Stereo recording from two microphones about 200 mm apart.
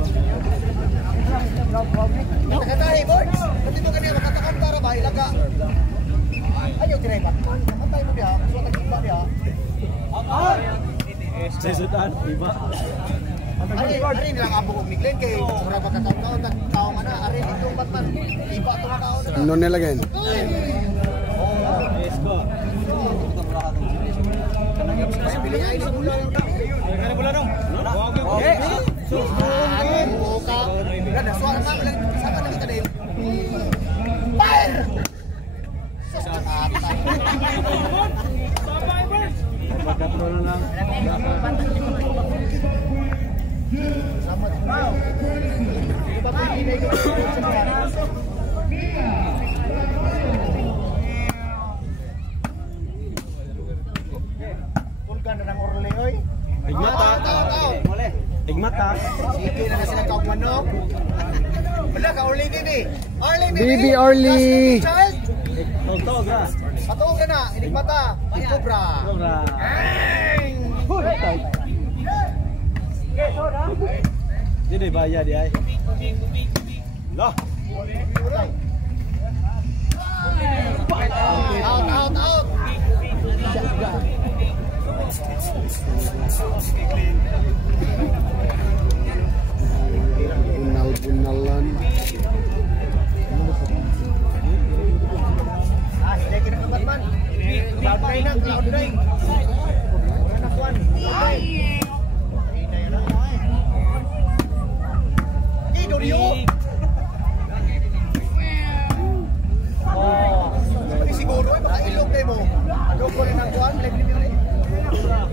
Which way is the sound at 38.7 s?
60° left (ahead or behind).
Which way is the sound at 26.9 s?
55° right (ahead or behind).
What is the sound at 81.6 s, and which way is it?
Speech, 50° left (ahead or behind).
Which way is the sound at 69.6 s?
50° left (ahead or behind).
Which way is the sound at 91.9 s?
55° left (ahead or behind).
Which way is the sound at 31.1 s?
50° left (ahead or behind).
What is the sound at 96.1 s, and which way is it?
Vehicle, 50° left (ahead or behind).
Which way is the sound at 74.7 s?
60° left (ahead or behind).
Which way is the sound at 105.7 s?
50° left (ahead or behind).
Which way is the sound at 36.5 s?
45° left (ahead or behind).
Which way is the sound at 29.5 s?
50° left (ahead or behind).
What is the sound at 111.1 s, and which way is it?
Vehicle, 50° left (ahead or behind).